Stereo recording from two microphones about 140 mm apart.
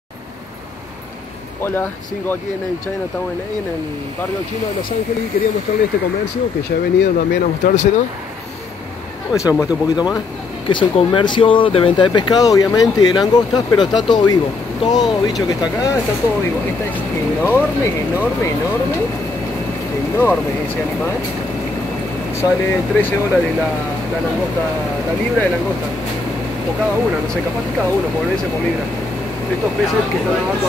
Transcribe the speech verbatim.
Hola, cinco aquí en el Chinatown L A, en el barrio chino de Los Ángeles, y quería mostrarles este comercio que ya he venido también a mostrárselo. Hoy se lo muestro un poquito más, que es un comercio de venta de pescado, obviamente, y de langostas, pero está todo vivo. Todo bicho que está acá, está todo vivo. Esta es enorme, enorme, enorme, enorme ese animal. Sale trece dólares la, la langosta, la libra de langosta. O cada una, no sé, capaz que cada uno, por veces por libra. Estos peces que están abajo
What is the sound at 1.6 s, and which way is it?
Speech, 15° left (ahead or behind).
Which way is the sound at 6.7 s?
90° left.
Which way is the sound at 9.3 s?
20° left (ahead or behind).